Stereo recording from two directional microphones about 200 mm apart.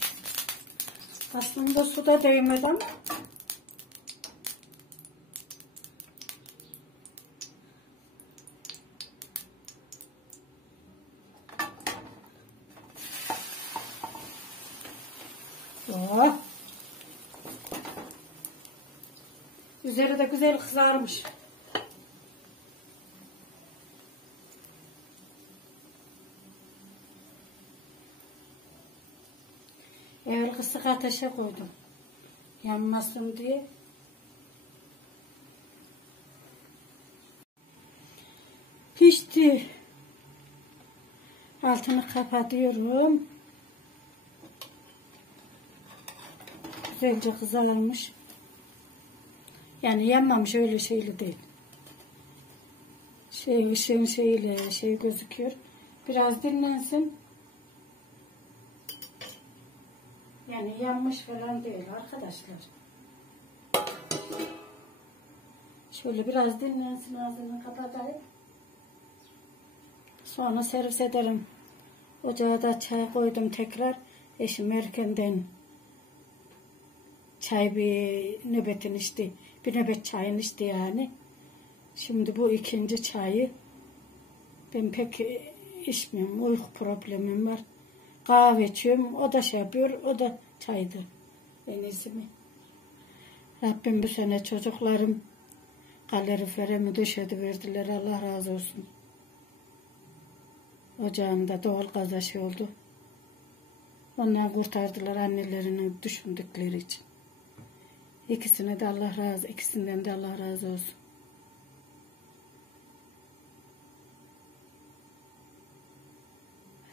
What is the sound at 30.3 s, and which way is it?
Speech, 50° left (ahead or behind).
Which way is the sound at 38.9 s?
50° left (ahead or behind).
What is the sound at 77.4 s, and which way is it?
A woman's voice, 40° left (ahead or behind).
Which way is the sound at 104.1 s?
55° left (ahead or behind).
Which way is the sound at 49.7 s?
55° left (ahead or behind).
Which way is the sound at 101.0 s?
55° left (ahead or behind).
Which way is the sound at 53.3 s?
55° left (ahead or behind).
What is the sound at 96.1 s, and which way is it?
Speech, 50° left (ahead or behind).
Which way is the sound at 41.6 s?
50° left (ahead or behind).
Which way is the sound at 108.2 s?
55° left (ahead or behind).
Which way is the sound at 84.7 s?
45° left (ahead or behind).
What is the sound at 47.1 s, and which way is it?
Speech, 50° left (ahead or behind).